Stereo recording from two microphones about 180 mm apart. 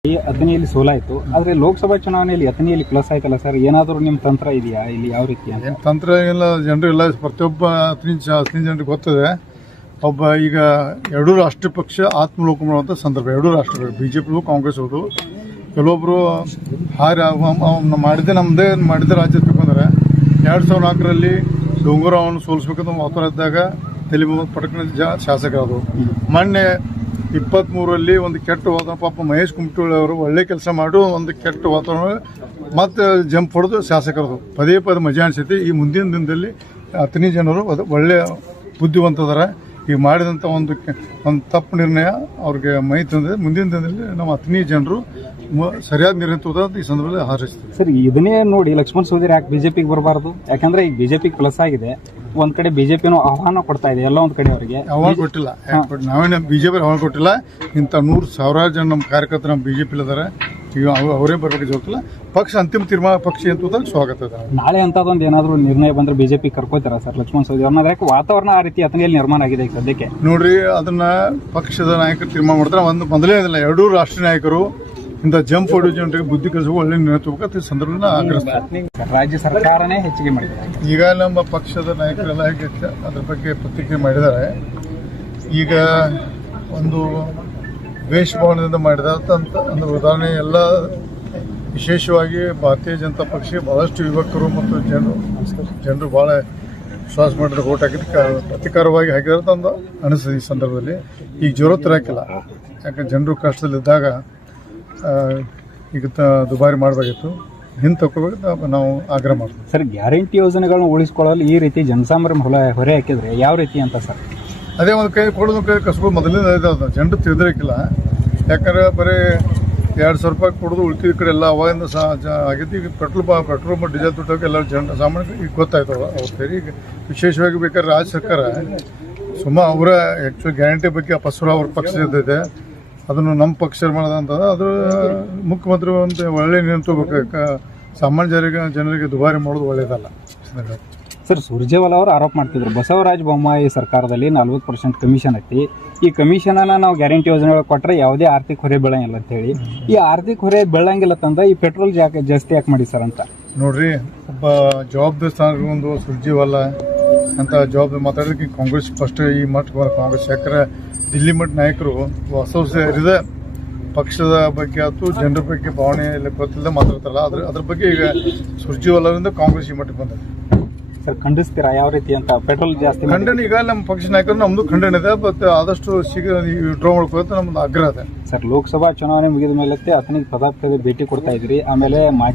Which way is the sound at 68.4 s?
45° left (ahead or behind).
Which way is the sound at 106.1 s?
5° left (ahead or behind).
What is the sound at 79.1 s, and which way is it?
Speech, 45° left (ahead or behind).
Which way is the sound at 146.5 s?
35° left (ahead or behind).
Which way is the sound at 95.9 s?
Centre (ahead or behind).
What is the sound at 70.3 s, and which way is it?
Speech, 5° left (ahead or behind).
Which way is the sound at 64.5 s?
40° left (ahead or behind).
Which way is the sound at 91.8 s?
5° left (ahead or behind).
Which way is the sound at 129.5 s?
5° left (ahead or behind).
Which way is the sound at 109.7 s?
40° left (ahead or behind).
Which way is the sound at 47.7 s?
40° left (ahead or behind).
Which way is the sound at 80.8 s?
5° left (ahead or behind).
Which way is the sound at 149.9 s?
40° left (ahead or behind).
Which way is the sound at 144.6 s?
35° left (ahead or behind).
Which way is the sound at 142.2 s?
40° left (ahead or behind).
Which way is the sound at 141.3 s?
45° left (ahead or behind).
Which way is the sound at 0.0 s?
50° left (ahead or behind).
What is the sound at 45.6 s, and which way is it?
Speech, 5° left (ahead or behind).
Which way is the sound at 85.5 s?
Centre (ahead or behind).